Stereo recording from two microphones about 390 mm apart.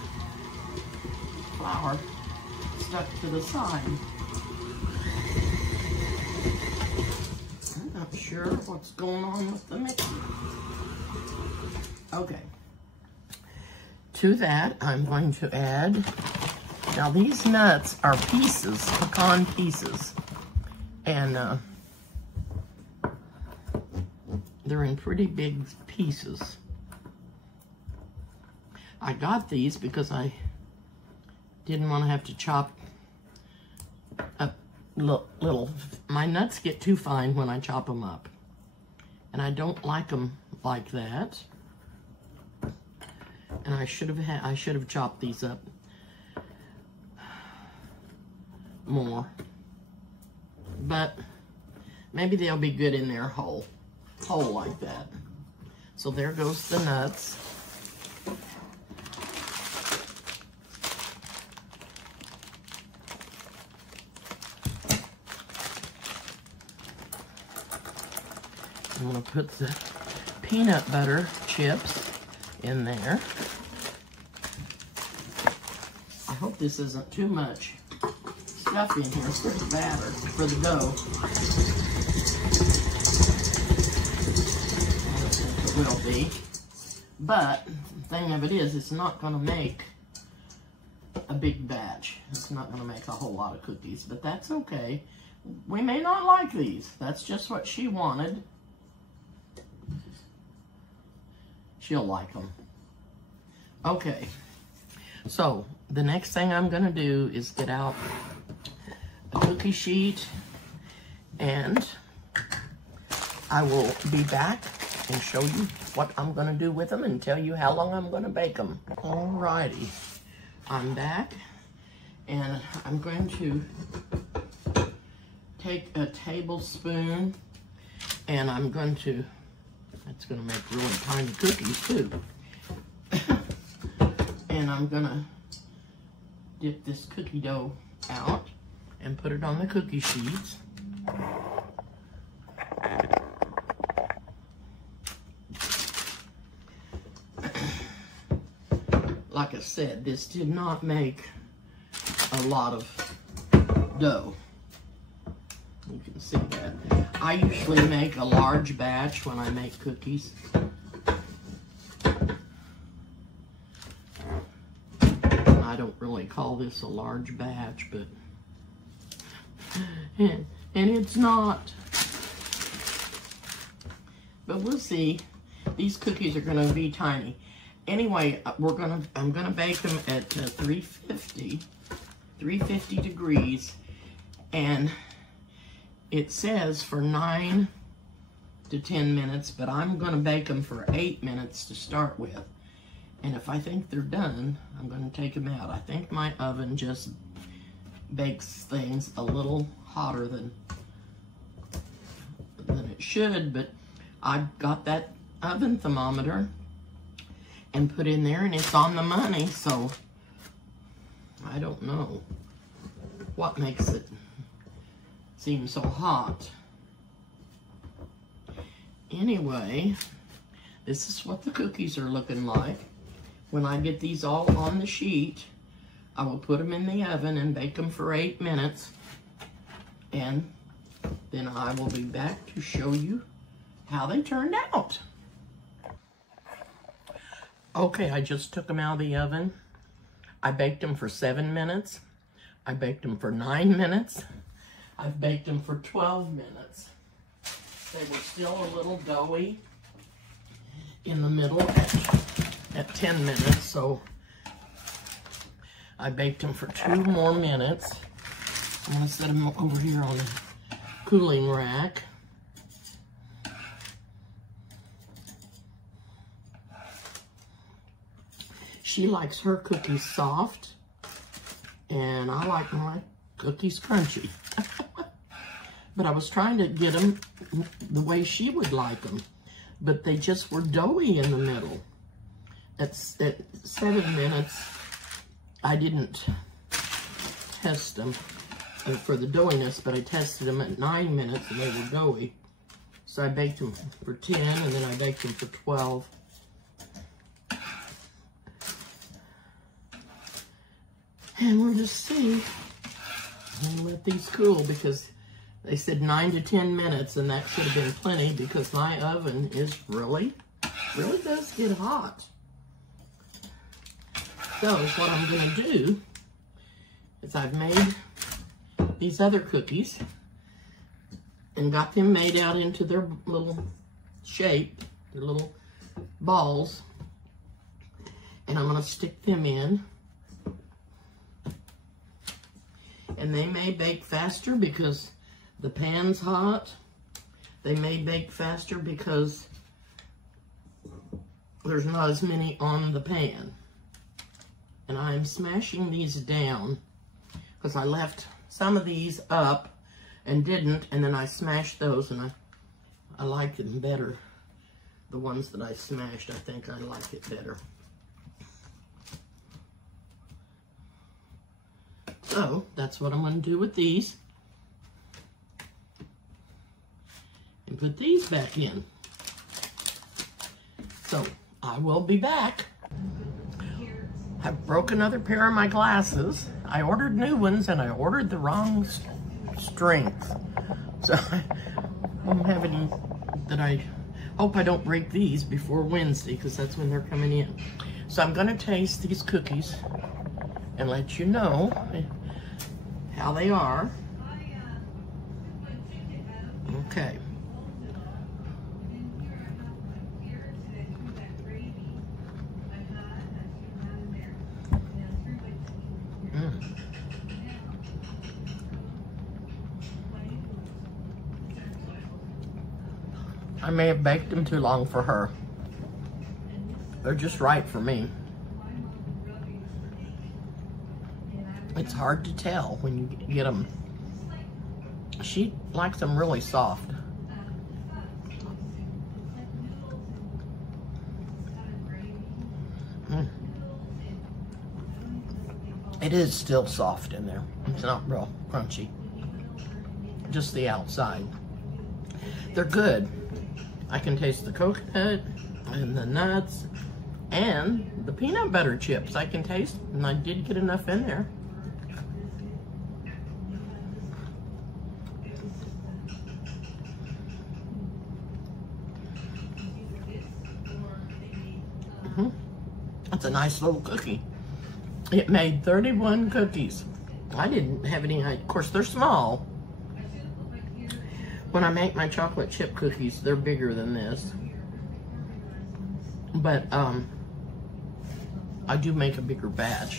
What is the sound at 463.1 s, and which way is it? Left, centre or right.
Speech, centre.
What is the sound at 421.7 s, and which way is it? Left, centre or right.
Speech, centre.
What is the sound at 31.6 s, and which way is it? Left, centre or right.
Speech, centre.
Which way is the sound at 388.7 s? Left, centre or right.
Centre.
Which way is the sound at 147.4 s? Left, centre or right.
Centre.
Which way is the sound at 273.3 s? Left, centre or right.
Centre.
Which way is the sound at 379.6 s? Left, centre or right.
Centre.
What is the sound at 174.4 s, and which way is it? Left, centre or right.
Speech, centre.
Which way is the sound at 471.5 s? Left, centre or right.
Centre.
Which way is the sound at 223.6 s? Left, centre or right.
Centre.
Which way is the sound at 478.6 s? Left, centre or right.
Centre.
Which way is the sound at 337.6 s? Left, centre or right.
Centre.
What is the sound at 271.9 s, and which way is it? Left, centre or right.
Speech, centre.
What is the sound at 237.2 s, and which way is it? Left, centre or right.
Speech, centre.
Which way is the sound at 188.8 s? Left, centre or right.
Centre.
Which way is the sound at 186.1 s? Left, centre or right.
Centre.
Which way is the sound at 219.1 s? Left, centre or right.
Centre.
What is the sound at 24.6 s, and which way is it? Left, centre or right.
Speech, centre.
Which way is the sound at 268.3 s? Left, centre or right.
Centre.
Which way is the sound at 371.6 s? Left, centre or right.
Centre.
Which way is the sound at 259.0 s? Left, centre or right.
Centre.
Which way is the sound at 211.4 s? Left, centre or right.
Centre.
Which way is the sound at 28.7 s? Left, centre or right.
Centre.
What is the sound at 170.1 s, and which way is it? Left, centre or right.
Speech, centre.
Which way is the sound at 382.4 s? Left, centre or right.
Centre.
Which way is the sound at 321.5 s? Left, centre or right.
Centre.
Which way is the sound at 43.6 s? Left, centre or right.
Centre.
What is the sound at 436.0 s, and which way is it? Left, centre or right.
Speech, centre.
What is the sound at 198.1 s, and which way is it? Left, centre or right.
Speech, centre.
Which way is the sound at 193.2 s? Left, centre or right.
Centre.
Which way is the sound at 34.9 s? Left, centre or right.
Centre.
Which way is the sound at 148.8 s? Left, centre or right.
Centre.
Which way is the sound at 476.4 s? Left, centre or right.
Centre.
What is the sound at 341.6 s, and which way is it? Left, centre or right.
Speech, centre.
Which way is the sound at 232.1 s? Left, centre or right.
Centre.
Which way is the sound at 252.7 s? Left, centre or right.
Centre.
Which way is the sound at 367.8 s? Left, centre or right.
Centre.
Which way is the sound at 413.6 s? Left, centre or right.
Centre.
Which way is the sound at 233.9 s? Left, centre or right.
Centre.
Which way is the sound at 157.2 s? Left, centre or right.
Centre.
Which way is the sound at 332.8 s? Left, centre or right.
Centre.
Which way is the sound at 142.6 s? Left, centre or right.
Left.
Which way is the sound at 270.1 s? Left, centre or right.
Centre.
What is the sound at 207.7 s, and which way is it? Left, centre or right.
Speech, centre.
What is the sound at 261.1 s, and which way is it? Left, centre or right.
Speech, centre.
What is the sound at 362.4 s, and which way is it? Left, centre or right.
Speech, centre.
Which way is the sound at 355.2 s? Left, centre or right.
Centre.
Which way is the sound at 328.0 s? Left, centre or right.
Centre.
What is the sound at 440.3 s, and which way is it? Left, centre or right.
Speech, centre.